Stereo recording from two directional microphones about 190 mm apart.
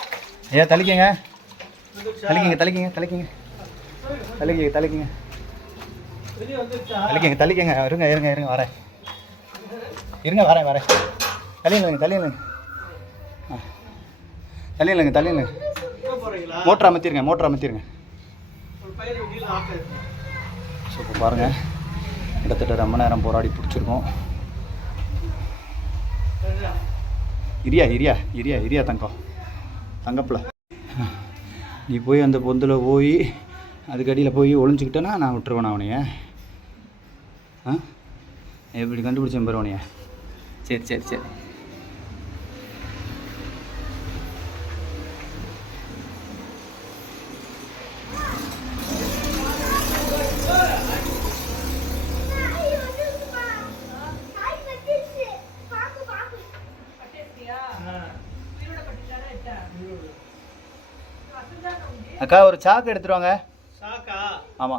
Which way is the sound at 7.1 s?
10° right (ahead or behind).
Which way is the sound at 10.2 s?
25° right (ahead or behind).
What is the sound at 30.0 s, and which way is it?
A man's voice, 15° left (ahead or behind).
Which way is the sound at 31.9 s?
Centre (ahead or behind).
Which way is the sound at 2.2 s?
10° right (ahead or behind).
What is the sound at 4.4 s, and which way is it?
Speech, 15° right (ahead or behind).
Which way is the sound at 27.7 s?
Centre (ahead or behind).